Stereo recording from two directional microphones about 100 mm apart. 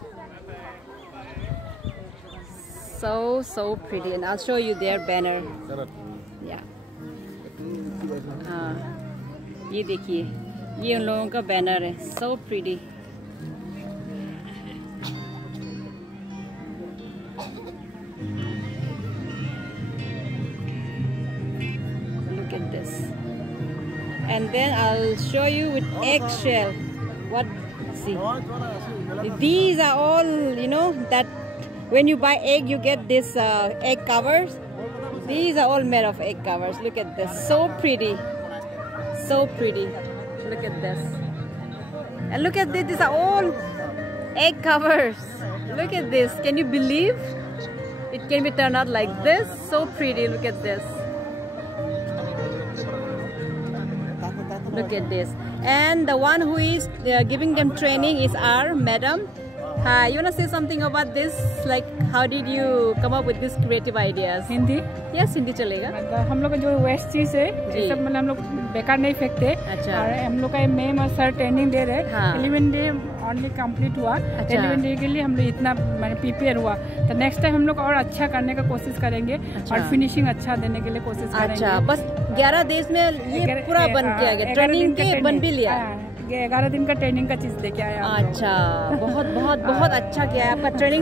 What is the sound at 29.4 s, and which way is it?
A woman's voice, 75° right (ahead or behind).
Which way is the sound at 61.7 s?
45° right (ahead or behind).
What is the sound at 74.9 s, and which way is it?
Speech, 10° right (ahead or behind).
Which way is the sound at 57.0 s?
50° right (ahead or behind).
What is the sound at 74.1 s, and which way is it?
Speech, 30° right (ahead or behind).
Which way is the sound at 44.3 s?
5° left (ahead or behind).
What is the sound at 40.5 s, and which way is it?
Speech, 25° right (ahead or behind).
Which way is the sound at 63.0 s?
50° right (ahead or behind).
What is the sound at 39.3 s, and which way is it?
Speech, 60° right (ahead or behind).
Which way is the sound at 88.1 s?
60° right (ahead or behind).